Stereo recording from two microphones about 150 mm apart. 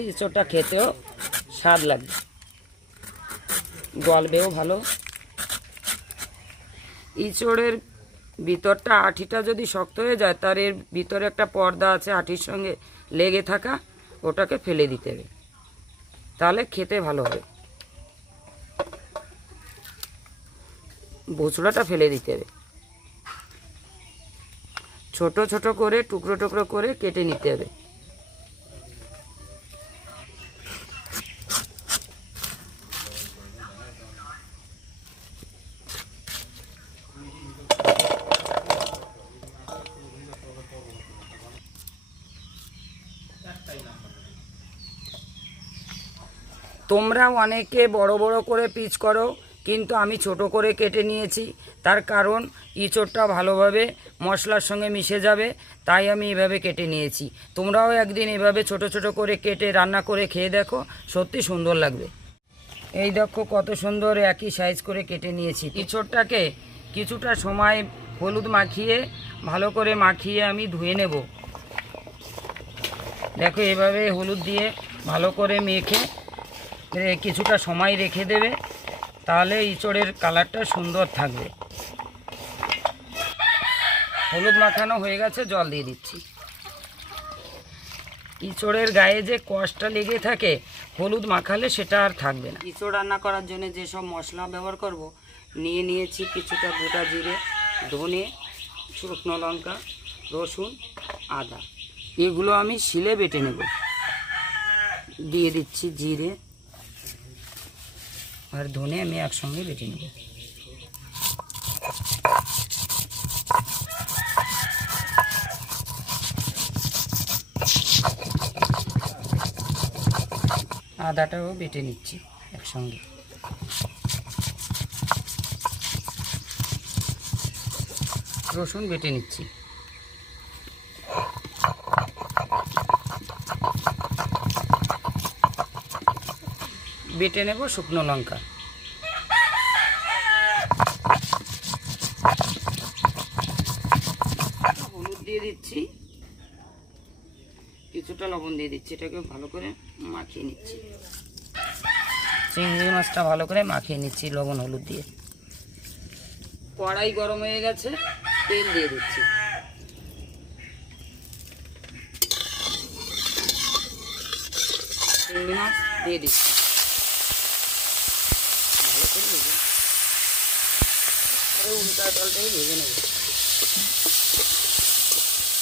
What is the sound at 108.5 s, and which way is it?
Speech, 5° right (ahead or behind).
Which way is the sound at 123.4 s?
Centre (ahead or behind).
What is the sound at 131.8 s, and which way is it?
Dog, 10° right (ahead or behind).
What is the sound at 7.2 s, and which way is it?
Speech, 10° right (ahead or behind).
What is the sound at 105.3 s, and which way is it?
Speech, 25° right (ahead or behind).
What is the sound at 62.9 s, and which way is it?
Speech, 10° right (ahead or behind).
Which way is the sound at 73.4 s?
10° right (ahead or behind).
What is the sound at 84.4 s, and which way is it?
Speech, 10° right (ahead or behind).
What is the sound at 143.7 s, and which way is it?
Horse, centre (ahead or behind).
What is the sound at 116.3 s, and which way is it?
Rub, 10° right (ahead or behind).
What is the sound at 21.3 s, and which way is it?
Speech, 10° right (ahead or behind).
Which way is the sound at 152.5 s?
15° right (ahead or behind).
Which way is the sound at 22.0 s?
15° right (ahead or behind).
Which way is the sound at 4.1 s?
50° left (ahead or behind).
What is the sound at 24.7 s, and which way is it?
Speech, 15° right (ahead or behind).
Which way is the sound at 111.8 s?
Centre (ahead or behind).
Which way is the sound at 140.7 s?
10° left (ahead or behind).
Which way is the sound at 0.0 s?
50° left (ahead or behind).